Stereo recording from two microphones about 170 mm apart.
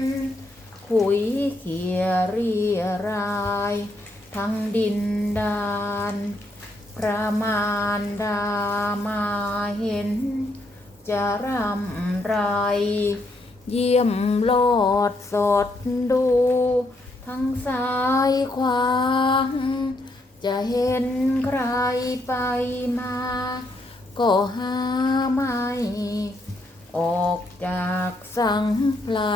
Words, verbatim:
ขุยเขียรีรายทั้งดินดานพระมารดามาเห็นจะร่ำไรเยี่ยมโลดสดดูทั้งซ้ายขวาจะเห็นใครไปมาก็หาไม่ออกจากสังพลา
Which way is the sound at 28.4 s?
25° left (ahead or behind).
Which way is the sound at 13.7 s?
40° left (ahead or behind).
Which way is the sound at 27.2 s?
10° left (ahead or behind).